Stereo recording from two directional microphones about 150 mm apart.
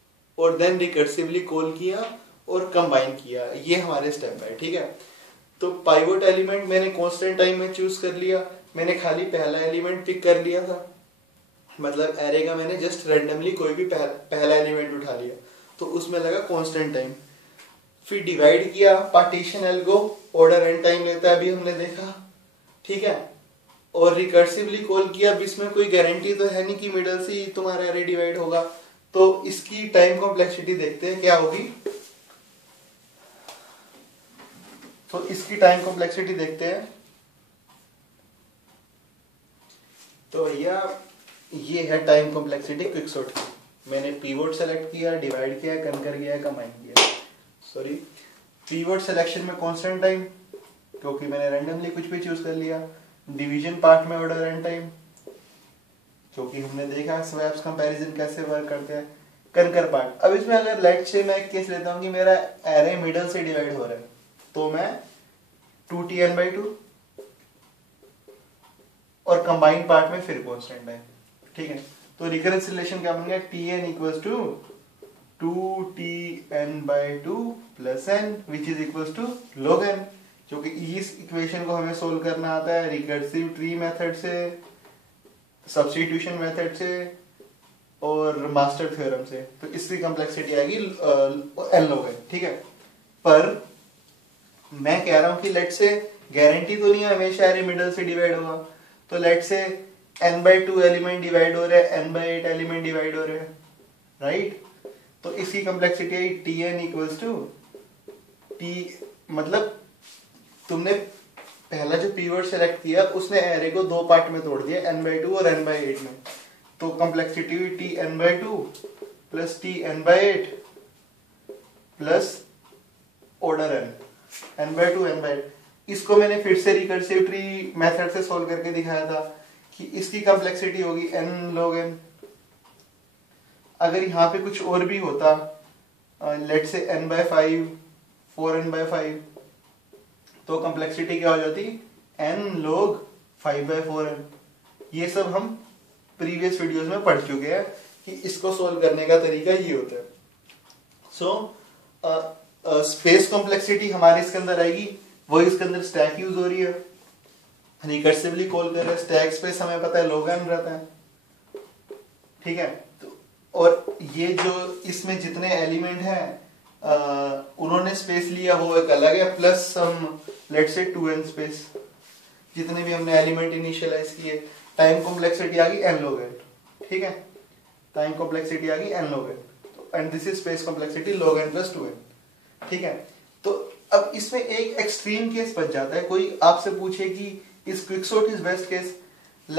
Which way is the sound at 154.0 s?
10° left (ahead or behind).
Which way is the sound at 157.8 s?
30° left (ahead or behind).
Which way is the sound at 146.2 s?
5° left (ahead or behind).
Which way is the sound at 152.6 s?
40° left (ahead or behind).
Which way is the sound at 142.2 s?
5° left (ahead or behind).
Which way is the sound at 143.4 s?
5° left (ahead or behind).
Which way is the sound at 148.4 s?
30° left (ahead or behind).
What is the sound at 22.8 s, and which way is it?
Speech, 40° left (ahead or behind).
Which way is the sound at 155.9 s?
5° left (ahead or behind).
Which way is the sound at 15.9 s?
40° left (ahead or behind).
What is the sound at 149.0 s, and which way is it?
A man's voice, 45° left (ahead or behind).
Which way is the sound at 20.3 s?
45° left (ahead or behind).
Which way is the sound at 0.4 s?
45° left (ahead or behind).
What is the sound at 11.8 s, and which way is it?
A man's voice, 40° left (ahead or behind).